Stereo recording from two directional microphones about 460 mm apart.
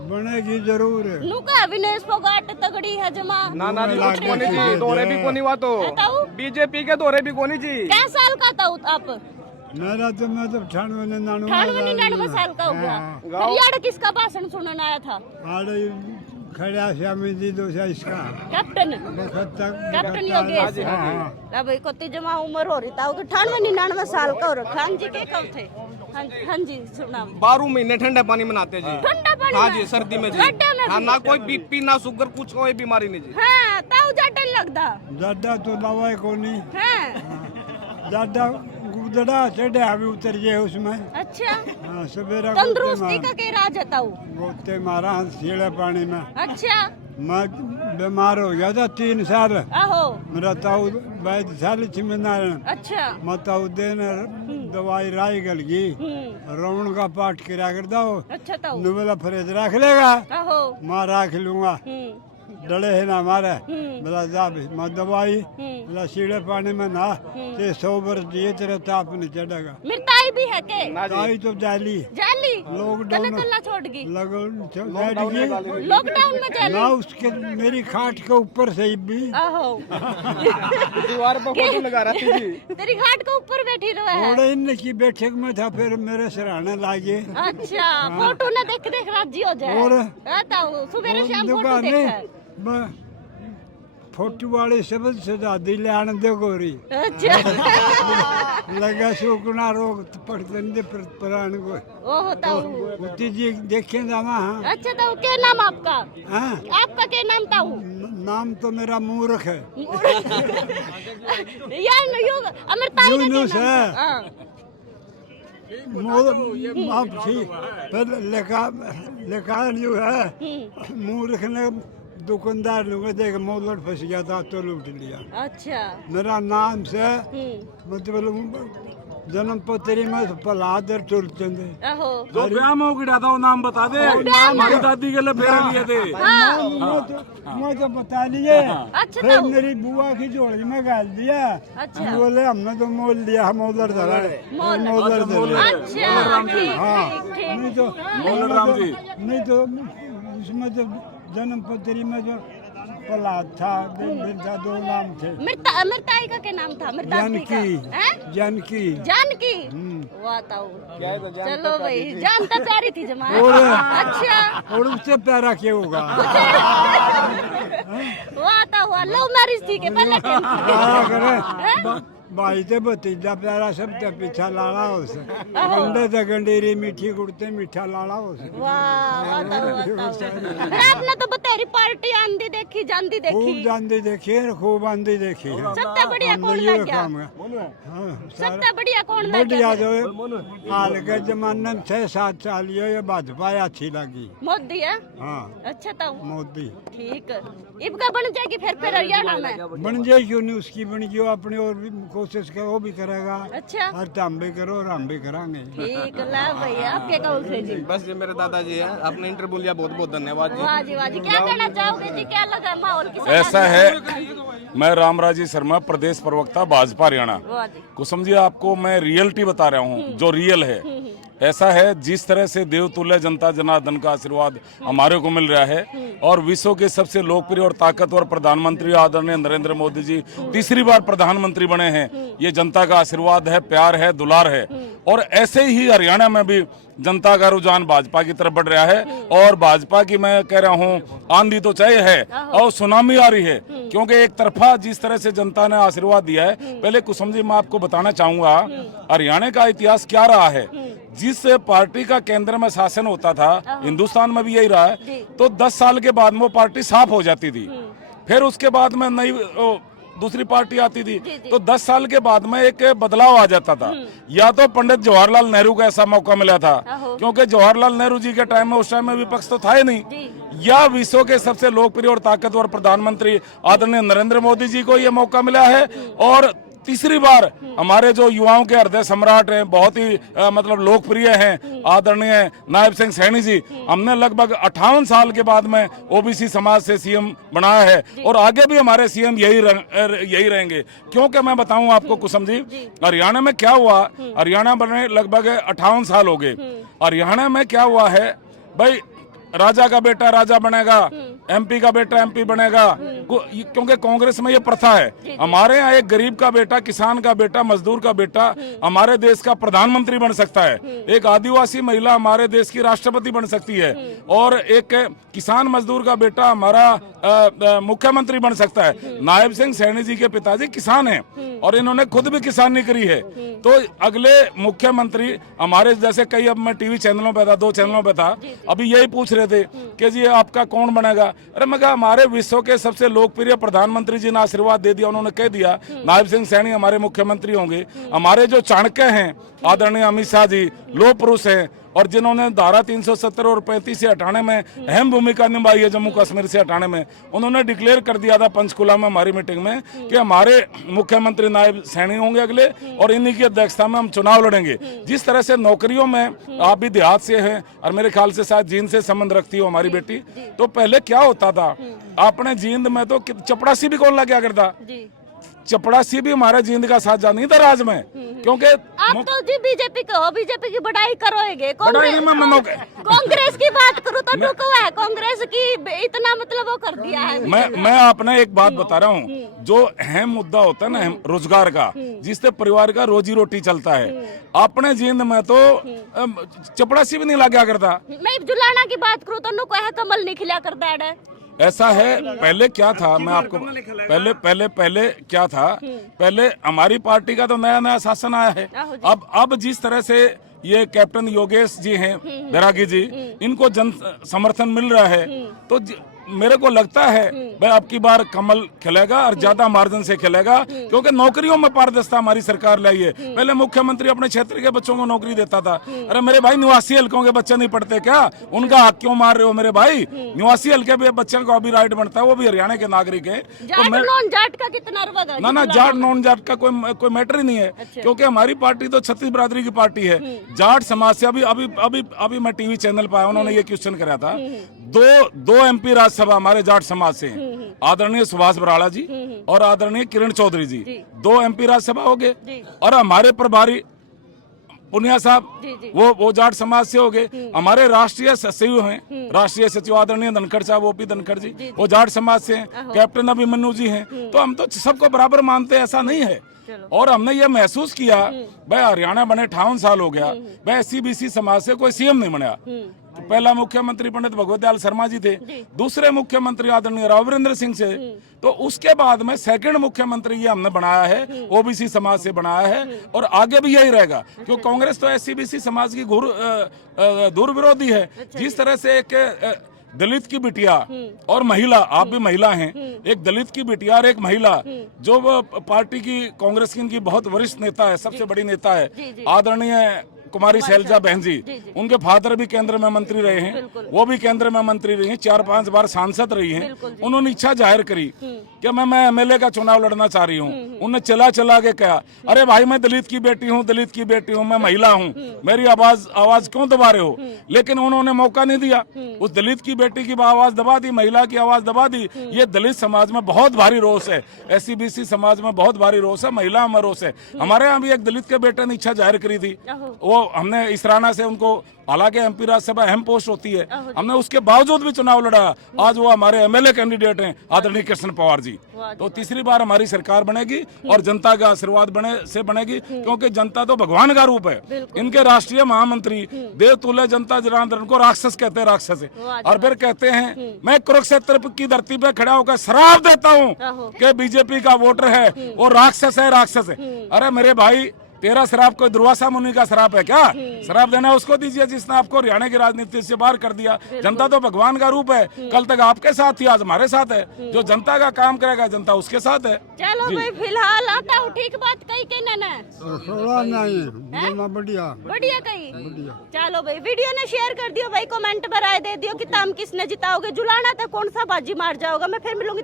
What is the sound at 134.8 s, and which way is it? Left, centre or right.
A man's voice, left.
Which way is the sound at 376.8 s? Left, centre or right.
Centre.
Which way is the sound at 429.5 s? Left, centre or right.
Left.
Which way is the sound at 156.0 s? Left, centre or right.
Centre.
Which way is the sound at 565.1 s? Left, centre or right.
Centre.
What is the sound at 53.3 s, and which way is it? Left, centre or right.
A man's voice, left.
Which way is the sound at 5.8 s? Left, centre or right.
Centre.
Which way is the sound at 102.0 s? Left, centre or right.
Centre.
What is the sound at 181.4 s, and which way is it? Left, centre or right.
A woman's voice, centre.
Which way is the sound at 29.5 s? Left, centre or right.
Left.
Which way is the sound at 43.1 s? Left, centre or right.
Centre.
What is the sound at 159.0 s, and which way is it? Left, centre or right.
A woman's voice, right.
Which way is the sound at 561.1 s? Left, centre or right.
Centre.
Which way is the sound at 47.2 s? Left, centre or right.
Left.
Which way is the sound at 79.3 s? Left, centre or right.
Right.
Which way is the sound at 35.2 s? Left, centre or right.
Left.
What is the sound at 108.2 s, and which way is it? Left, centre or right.
A man's voice, left.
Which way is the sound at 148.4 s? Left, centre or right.
Left.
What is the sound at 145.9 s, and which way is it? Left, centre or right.
A woman's voice, right.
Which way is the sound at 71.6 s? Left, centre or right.
Left.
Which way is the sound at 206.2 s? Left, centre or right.
Right.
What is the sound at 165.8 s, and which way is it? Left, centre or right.
Speech, left.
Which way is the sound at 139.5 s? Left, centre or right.
Left.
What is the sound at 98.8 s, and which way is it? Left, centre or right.
A man's voice, left.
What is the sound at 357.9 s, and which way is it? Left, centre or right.
Speech, left.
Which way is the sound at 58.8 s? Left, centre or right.
Left.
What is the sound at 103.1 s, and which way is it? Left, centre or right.
A man's voice, left.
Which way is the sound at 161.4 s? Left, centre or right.
Right.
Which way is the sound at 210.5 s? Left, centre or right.
Right.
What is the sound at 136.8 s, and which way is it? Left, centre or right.
A man's voice, left.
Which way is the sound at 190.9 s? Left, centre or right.
Left.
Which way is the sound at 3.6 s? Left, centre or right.
Centre.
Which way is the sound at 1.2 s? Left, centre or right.
Centre.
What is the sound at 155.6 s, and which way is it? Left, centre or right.
A woman's voice, centre.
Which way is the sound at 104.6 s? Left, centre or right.
Centre.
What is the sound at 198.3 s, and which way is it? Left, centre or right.
Speech, centre.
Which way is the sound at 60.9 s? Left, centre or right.
Left.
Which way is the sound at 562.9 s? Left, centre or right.
Left.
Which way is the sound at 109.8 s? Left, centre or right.
Centre.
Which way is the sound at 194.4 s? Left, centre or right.
Centre.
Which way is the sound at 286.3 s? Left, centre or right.
Left.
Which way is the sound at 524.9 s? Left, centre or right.
Left.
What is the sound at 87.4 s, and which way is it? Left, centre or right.
Speech, right.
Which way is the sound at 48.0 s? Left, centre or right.
Left.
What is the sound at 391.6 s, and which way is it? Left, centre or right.
A man's voice, left.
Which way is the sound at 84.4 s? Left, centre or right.
Left.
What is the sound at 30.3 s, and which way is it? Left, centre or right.
Speech, right.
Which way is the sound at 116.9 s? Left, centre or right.
Left.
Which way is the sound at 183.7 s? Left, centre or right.
Left.